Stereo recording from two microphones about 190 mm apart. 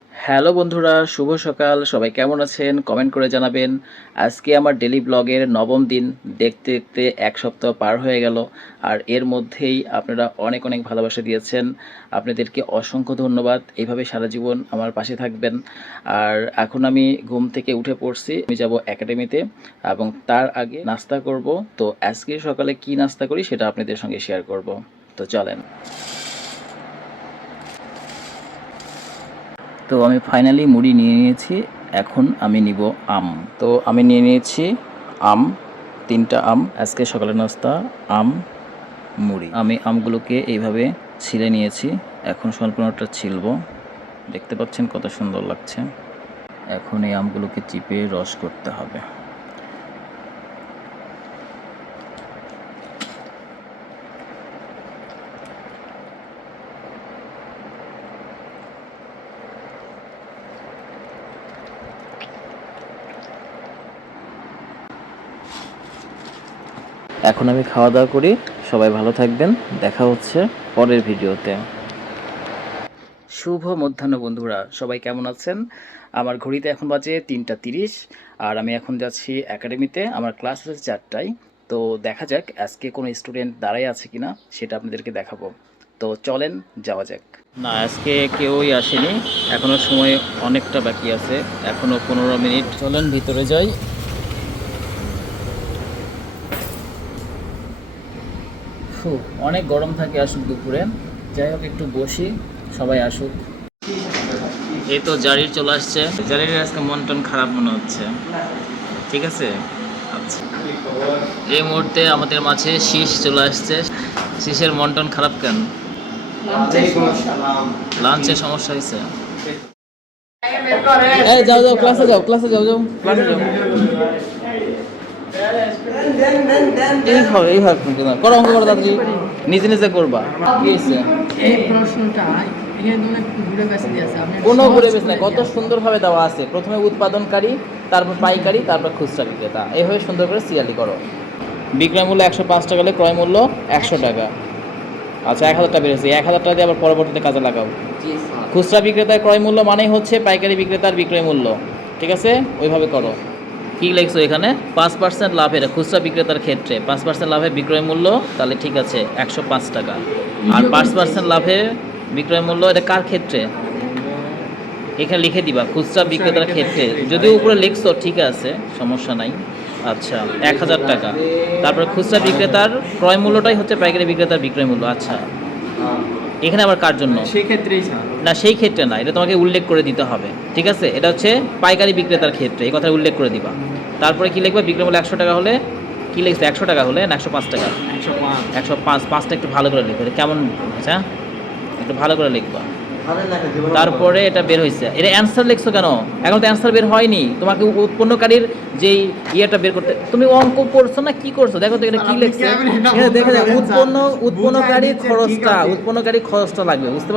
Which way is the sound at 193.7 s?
5° left (ahead or behind).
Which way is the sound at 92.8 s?
25° left (ahead or behind).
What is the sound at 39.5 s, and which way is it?
Speech, centre (ahead or behind).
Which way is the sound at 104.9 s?
5° right (ahead or behind).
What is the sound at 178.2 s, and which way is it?
Speech, centre (ahead or behind).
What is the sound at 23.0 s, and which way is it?
Speech, 10° left (ahead or behind).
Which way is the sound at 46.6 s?
15° right (ahead or behind).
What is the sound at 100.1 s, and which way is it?
Speech, 10° left (ahead or behind).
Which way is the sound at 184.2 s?
Centre (ahead or behind).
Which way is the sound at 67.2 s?
15° right (ahead or behind).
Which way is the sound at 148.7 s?
35° left (ahead or behind).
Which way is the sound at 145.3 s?
30° left (ahead or behind).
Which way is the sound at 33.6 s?
5° left (ahead or behind).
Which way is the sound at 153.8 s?
5° right (ahead or behind).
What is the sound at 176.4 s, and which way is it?
Speech, centre (ahead or behind).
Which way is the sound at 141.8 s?
35° left (ahead or behind).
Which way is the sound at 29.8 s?
10° right (ahead or behind).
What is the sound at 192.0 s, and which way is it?
A man's voice, 5° left (ahead or behind).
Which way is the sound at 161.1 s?
Centre (ahead or behind).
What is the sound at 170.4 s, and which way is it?
Speech, centre (ahead or behind).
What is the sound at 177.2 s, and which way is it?
Speech, 55° left (ahead or behind).